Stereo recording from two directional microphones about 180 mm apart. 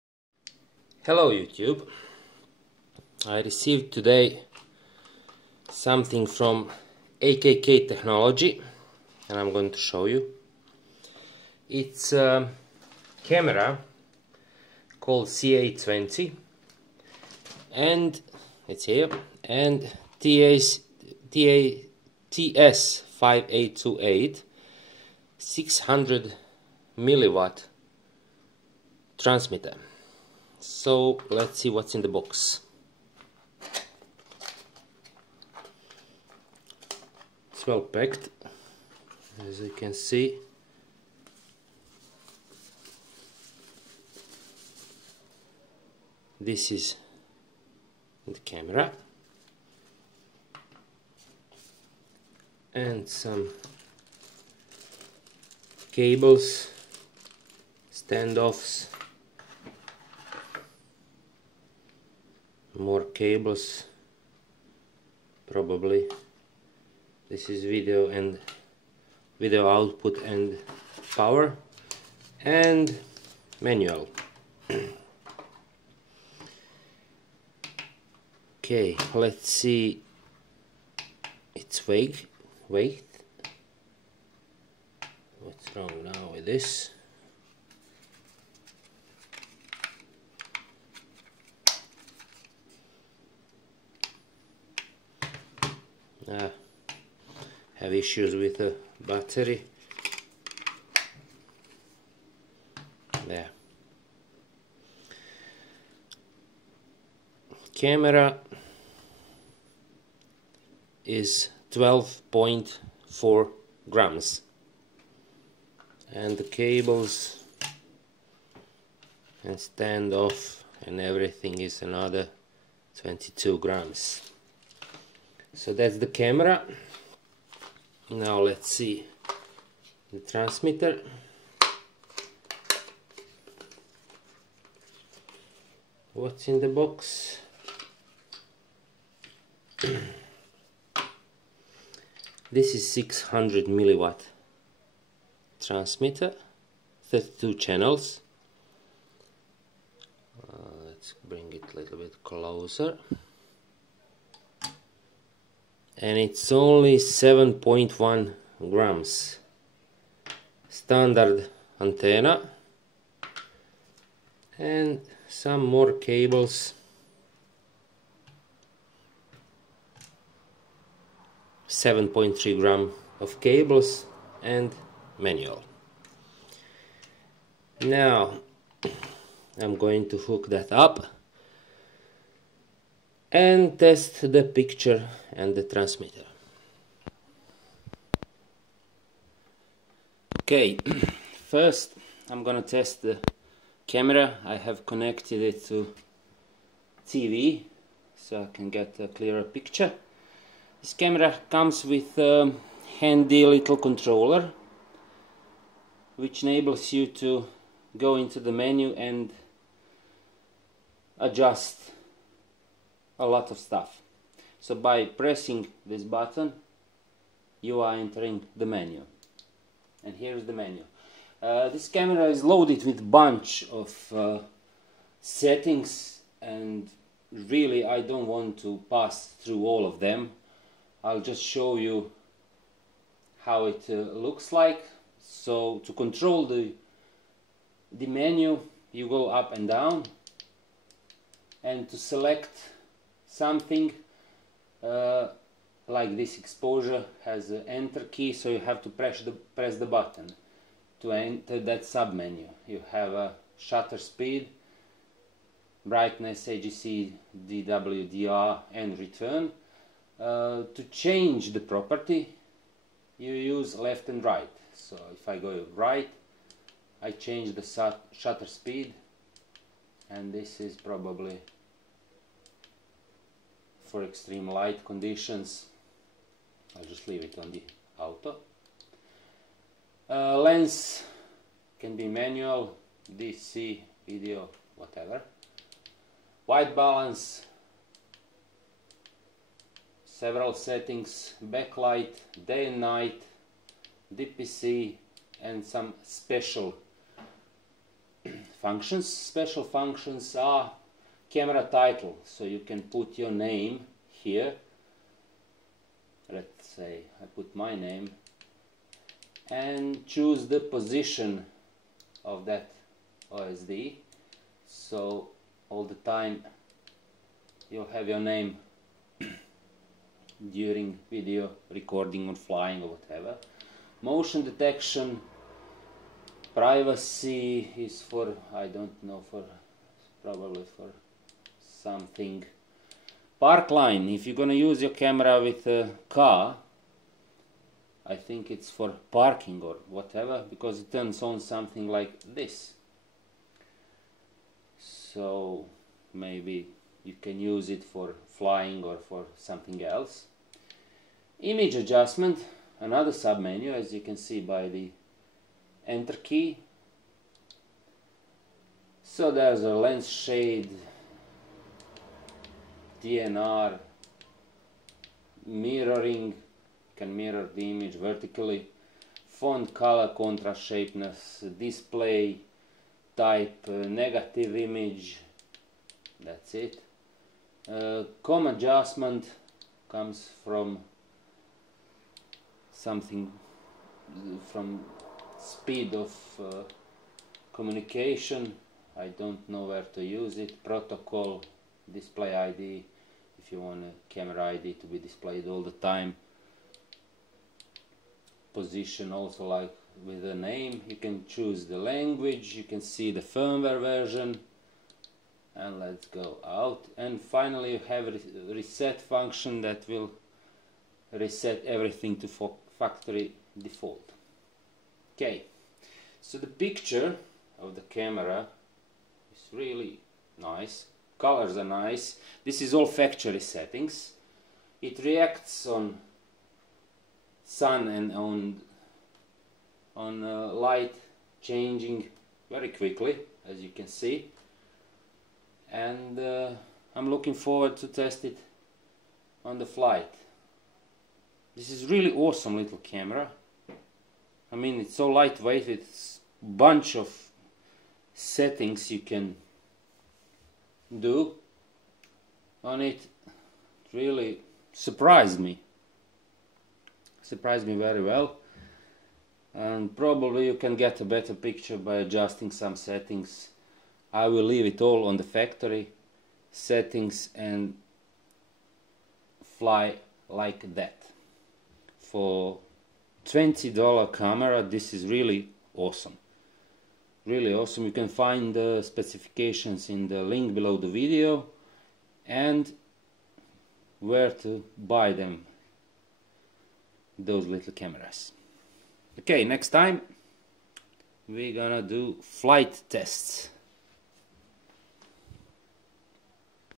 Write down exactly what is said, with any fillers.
Hello YouTube. I received today something from A K K Technology and I'm going to show you. It's a camera called C A twenty and it's here, and T S five eight two eight six hundred milliwatt transmitter. So let's see what's in the box. It's well packed, as you can see. This is the camera and some cables, standoffs, more cables probably. This is video and video output and power, and manual. Okay, let's see its weight. Weight. What's wrong now with this? Ah, have issues with the battery. There. Camera is twelve point four grams, and the cables and standoff and everything is another twenty-two grams. So that's the camera. Now let's see the transmitter. What's in the box? This is six hundred milliwatt transmitter, thirty-two channels. Uh, let's bring it a little bit closer. And it's only seven point one grams. Standard antenna and some more cables. seven point three gram of cables and manual. Now I'm going to hook that up and test the picture and the transmitter. Okay, first I'm gonna test the camera. I have connected it to T V so I can get a clearer picture. This camera comes with a handy little controller which enables you to go into the menu and adjust a lot of stuff. So by pressing this button you are entering the menu, and here is the menu. Uh, this camera is loaded with a bunch of uh, settings, and really I don't want to pass through all of them. I'll just show you how it uh, looks like. So to control the the menu you go up and down, and to select something uh, like this exposure has an enter key, so you have to press the press the button to enter that sub menu. You have a shutter speed, brightness, A G C, D W D R and return. Uh, to change the property you use left and right. So if I go right, I change the shutter speed, and this is probably for extreme light conditions. I'll just leave it on the auto. Uh, lens can be manual, D C, video, whatever. White balance, several settings, backlight, day and night, D P C, and some special functions. Special functions are camera title, so you can put your name here. Let's say I put my name and choose the position of that O S D, so all the time you'll have your name during video recording or flying or whatever. Motion detection, privacy is for, I don't know, for probably for something. Park line, if you're gonna use your camera with a car, I think it's for parking or whatever, because it turns on something like this. So maybe you can use it for flying or for something else. Image adjustment, another submenu, as you can see by the enter key. So there's a lens shade, D N R, mirroring, can mirror the image vertically, font color, contrast, sharpness, display type, uh, negative image, that's it. Uh, comb adjustment comes from something, from speed of uh, communication. I don't know where to use it. Protocol, display I D, if you want a camera I D to be displayed all the time. Position also, like with a name, you can choose the language, you can see the firmware version, and let's go out. And finally you have a reset function that will reset everything to factory default. Okay, so the picture of the camera is really nice, colors are nice. This is all factory settings. It reacts on sun and on on uh, light changing very quickly, as you can see, and uh, I'm looking forward to test it on the flight. This is really awesome little camera. I mean, it's so lightweight, it's a bunch of settings you can do on it. It really surprised me. Surprised me very well, and probably you can get a better picture by adjusting some settings. I will leave it all on the factory settings and fly like that. For twenty dollar camera, this is really awesome. Really awesome. You can find the specifications in the link below the video and where to buy them, those little cameras. Okay, next time we're gonna do flight tests.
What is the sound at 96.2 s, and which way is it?
Speech, 40° right (ahead or behind).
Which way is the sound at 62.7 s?
50° right (ahead or behind).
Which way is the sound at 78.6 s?
45° right (ahead or behind).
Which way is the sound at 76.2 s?
45° right (ahead or behind).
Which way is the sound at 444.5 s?
45° right (ahead or behind).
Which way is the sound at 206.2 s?
40° right (ahead or behind).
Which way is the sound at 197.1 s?
35° right (ahead or behind).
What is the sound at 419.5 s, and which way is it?
Speech, 45° right (ahead or behind).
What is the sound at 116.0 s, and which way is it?
Speech, 45° right (ahead or behind).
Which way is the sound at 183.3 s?
45° right (ahead or behind).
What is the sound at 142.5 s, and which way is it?
Speech, 50° right (ahead or behind).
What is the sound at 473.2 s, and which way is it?
Speech, 45° right (ahead or behind).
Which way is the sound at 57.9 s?
55° right (ahead or behind).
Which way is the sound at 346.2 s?
40° right (ahead or behind).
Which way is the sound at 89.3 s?
60° right (ahead or behind).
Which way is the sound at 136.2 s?
40° right (ahead or behind).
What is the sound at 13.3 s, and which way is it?
Speech, 5° right (ahead or behind).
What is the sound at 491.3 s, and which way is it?
Speech, 50° right (ahead or behind).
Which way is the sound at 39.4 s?
50° right (ahead or behind).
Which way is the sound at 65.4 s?
45° right (ahead or behind).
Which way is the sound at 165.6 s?
45° right (ahead or behind).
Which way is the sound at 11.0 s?
40° right (ahead or behind).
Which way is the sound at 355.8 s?
50° right (ahead or behind).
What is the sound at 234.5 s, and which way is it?
Speech, 55° right (ahead or behind).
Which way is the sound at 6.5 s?
25° right (ahead or behind).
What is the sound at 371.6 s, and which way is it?
Speech, 50° right (ahead or behind).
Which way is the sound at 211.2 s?
35° right (ahead or behind).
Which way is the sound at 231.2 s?
35° right (ahead or behind).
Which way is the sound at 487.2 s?
45° right (ahead or behind).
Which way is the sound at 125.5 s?
40° right (ahead or behind).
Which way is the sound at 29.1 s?
30° right (ahead or behind).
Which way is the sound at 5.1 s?
35° right (ahead or behind).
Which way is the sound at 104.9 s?
40° right (ahead or behind).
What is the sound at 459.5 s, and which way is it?
Speech, 45° right (ahead or behind).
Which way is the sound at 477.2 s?
45° right (ahead or behind).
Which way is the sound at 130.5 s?
40° right (ahead or behind).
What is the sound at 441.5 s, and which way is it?
Speech, 40° right (ahead or behind).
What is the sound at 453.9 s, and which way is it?
Speech, 45° right (ahead or behind).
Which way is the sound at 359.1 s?
35° right (ahead or behind).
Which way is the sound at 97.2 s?
40° right (ahead or behind).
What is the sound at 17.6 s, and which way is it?
Speech, 35° right (ahead or behind).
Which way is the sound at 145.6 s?
40° right (ahead or behind).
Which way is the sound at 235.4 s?
45° right (ahead or behind).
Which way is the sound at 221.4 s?
40° right (ahead or behind).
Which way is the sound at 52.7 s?
50° right (ahead or behind).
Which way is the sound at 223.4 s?
45° right (ahead or behind).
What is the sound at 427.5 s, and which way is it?
Speech, 40° right (ahead or behind).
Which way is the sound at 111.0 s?
45° right (ahead or behind).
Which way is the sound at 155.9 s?
45° right (ahead or behind).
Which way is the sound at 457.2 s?
50° right (ahead or behind).